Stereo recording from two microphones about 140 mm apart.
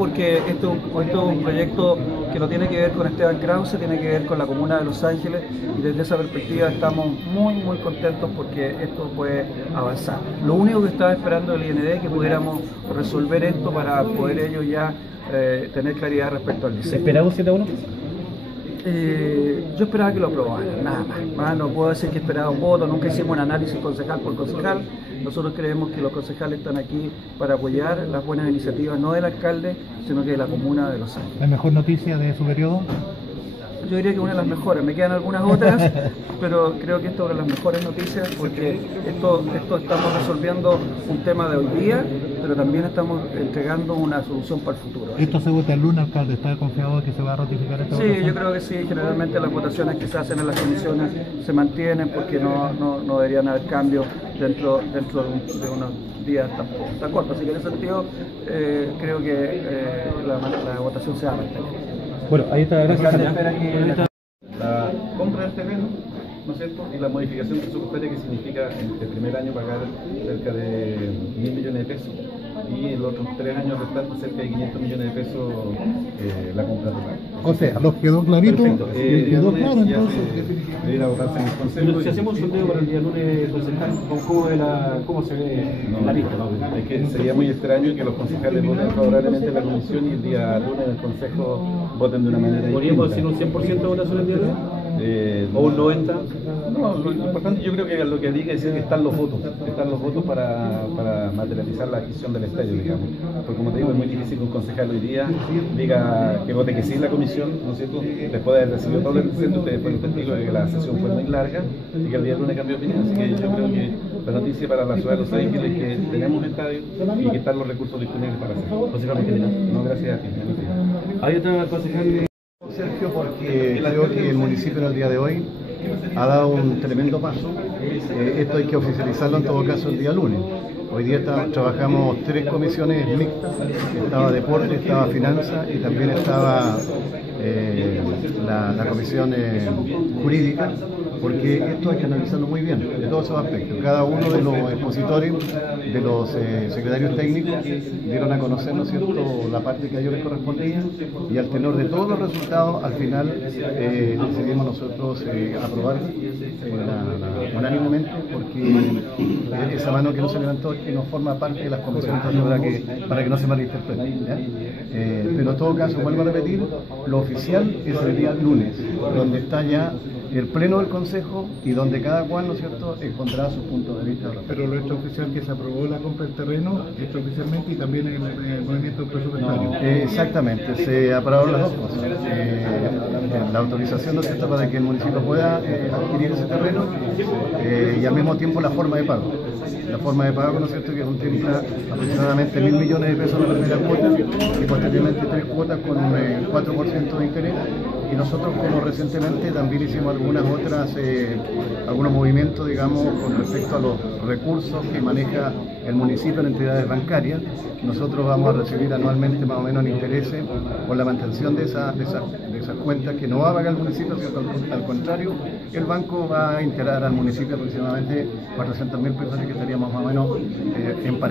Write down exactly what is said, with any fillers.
Porque esto, esto es un proyecto que no tiene que ver con Esteban Krause, tiene que ver con la comuna de Los Ángeles, y desde esa perspectiva estamos muy muy contentos porque esto puede avanzar. Lo único que estaba esperando el I N D es que pudiéramos resolver esto para poder ellos ya eh, tener claridad respecto al diseño. ¿Esperaba un siete a uno? Eh, yo esperaba que lo aprobaran, nada más. No puedo decir que esperaba un voto, nunca hicimos un análisis concejal por concejal. Nosotros creemos que los concejales están aquí para apoyar las buenas iniciativas, no del alcalde, sino que de la comuna de Los Ángeles. ¿La mejor noticia de su periodo? Yo diría que una de las mejores, me quedan algunas otras, pero creo que esto es una de las mejores noticias porque esto, esto estamos resolviendo un tema de hoy día, pero también estamos entregando una solución para el futuro. ¿Esto se vota el lunes, alcalde? ¿Está confiado de que se va a ratificar esta votación? Sí, yo creo que sí. Generalmente las votaciones que se hacen en las comisiones se mantienen porque no, no, no deberían haber cambios dentro, dentro de, un, de unos días tampoco. Tan corto, así que en ese sentido eh, creo que eh, la, la votación se va a mantener. Bueno, ahí está, gracias. Espera que la compra del terreno, ¿no es cierto? Y la modificación presupuestaria que significa en el primer año pagar cerca de mil millones de pesos y en los otros tres años restantes cerca de quinientos millones de pesos eh, la compra total. O sea, ¿los quedó clarito? Eh, quedó claro entonces. Ir a votarse en el consejo. Si hacemos un sorteo para el día lunes, concejal, ¿cómo, de la, cómo se ve no, la lista? No, es que sería muy extraño que los concejales voten favorablemente en la comisión y el día lunes en el consejo voten de una manera distinta. ¿Podríamos decir un cien por ciento de votación el día lunes? Eh, ¿O un noventa por ciento? No, lo importante yo creo que lo que hay que decir es que están los votos, están los votos para, para materializar la adquisición del estadio, digamos. Porque como te digo, es muy difícil que un concejal hoy día diga que vote que sí en la comisión, ¿no es cierto? Después de haber recibido todo el centro, ustedes fueron testigos de que la sesión fue muy larga y que el día lunes cambió de opinión. Así que yo creo que la noticia para la ciudad de Los Ángeles es que tenemos estadio y que están los recursos disponibles para hacerlo. Concejal, no, gracias a ti. Hay otra concejal. Sergio, porque creo que el municipio en el día de hoy ha dado un tremendo paso. Eh, esto hay que oficializarlo en todo caso el día lunes. Hoy día está, trabajamos tres comisiones mixtas, estaba deporte, estaba finanzas y también estaba eh, la, la comisión eh, jurídica, porque esto hay que analizarlo muy bien, de todos esos aspectos. Cada uno de los expositores, de los eh, secretarios técnicos, dieron a conocer, ¿no es cierto?, la parte que a ellos les correspondía, y al tenor de todos los resultados, al final eh, decidimos nosotros eh, aprobar eh, la, la, unánimemente, porque esa mano que no se levantó es que no forma parte de las comisiones para que, para que no se malinterprete. Eh, pero en todo caso, vuelvo a repetir, lo oficial es el día lunes, donde está ya el pleno del Consejo y donde cada cual, ¿no es cierto?, encontrará su punto de vista. Pero lo hecho oficial que se aprobó la compra del terreno, esto oficialmente, y también el, el movimiento presupuestario. Eh, exactamente, se aprobaron las dos cosas. Eh, la autorización, ¿no es cierto?, para que el municipio pueda eh, adquirir ese terreno eh, y al mismo tiempo la forma de pago. La forma de pago, ¿no es cierto?, que contempla aproximadamente mil millones de pesos en la primera cuota y posteriormente tres cuotas con un eh, cuatro por ciento de interés. Y nosotros, como recientemente también hicimos algunas otras, eh, algunos movimientos, digamos, con respecto a los recursos que maneja el municipio en entidades bancarias, nosotros vamos a recibir anualmente más o menos en intereses por la mantención de, esa, de, esa, de esas cuentas que no va a pagar el municipio, sino al, al contrario, el banco va a integrar al municipio aproximadamente cuatrocientos mil personas que estaríamos más o menos eh, en pareja.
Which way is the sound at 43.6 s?
Centre (ahead or behind).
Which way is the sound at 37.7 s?
20° right (ahead or behind).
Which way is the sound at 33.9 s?
5° right (ahead or behind).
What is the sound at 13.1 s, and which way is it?
Speech, centre (ahead or behind).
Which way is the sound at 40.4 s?
Centre (ahead or behind).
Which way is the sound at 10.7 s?
5° left (ahead or behind).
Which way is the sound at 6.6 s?
5° right (ahead or behind).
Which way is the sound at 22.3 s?
Centre (ahead or behind).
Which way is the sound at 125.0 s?
10° right (ahead or behind).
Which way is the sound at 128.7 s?
Centre (ahead or behind).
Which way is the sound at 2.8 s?
5° left (ahead or behind).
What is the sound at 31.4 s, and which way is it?
Speech, 55° left (ahead or behind).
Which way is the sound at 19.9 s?
Centre (ahead or behind).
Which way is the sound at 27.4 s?
Centre (ahead or behind).